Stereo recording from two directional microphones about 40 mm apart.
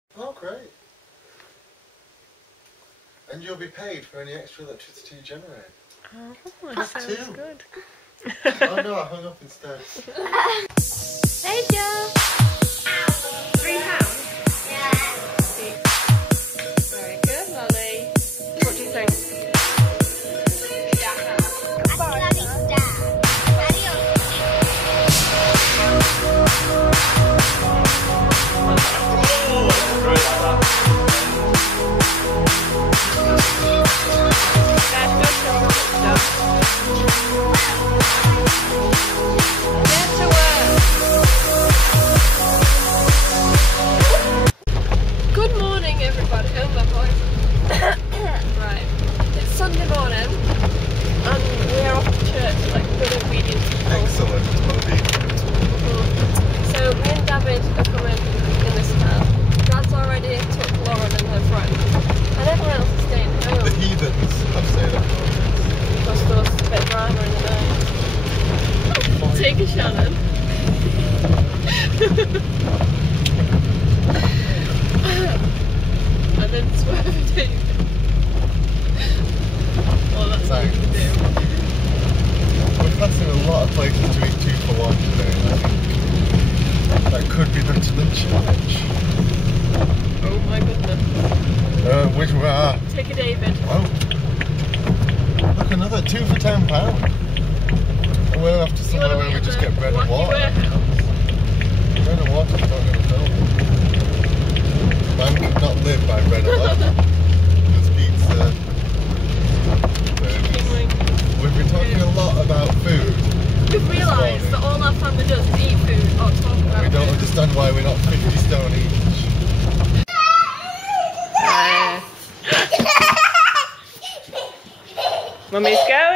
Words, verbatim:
Oh, great. And you'll be paid for any extra electricity you generate. Oh, that sounds two. good. Oh no, I hung up instead. Hey Joe! Three pounds? Yeah. Very good, Lolly. What do you think? Good morning everybody. Oh my voice. Right. It's Sunday morning and we're off to church like good obedient people. Excellent, obedient. Mm-hmm. So me and David are coming in this car. Dad's already took Lauren and her friend. And everyone else is staying home. The heathens, I'd say that. Because there was a bit of drama in the night. Take a Shannon. And then swerve a David. Well, that's what you can do. We're passing a lot of places to eat two for one today, and I think that could be better than church. Oh my goodness. Uh, which we are. Take a David. Oh. Look, another two for ten pounds. And we're off to somewhere where we just get bread and water. Bread and water is not going to fill me. Man could not live by bread alone. There's pizza. We've been talking a lot about food. We've realised that all our family does is eat food or talk about food. We don't food. understand why we're not fifty stone each. Uh. Mummy's going.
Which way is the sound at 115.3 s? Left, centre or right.
Centre.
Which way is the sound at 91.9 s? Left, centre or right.
Centre.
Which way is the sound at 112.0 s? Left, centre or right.
Right.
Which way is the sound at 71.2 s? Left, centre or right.
Centre.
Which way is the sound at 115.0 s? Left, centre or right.
Centre.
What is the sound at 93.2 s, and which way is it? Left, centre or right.
Vehicle, centre.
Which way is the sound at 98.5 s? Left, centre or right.
Left.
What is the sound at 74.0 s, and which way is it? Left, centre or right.
Vehicle, centre.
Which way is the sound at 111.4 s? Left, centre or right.
Centre.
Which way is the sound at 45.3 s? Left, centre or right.
Centre.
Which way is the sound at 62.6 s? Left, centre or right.
Centre.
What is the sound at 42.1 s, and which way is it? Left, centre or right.
Music, centre.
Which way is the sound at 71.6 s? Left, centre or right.
Centre.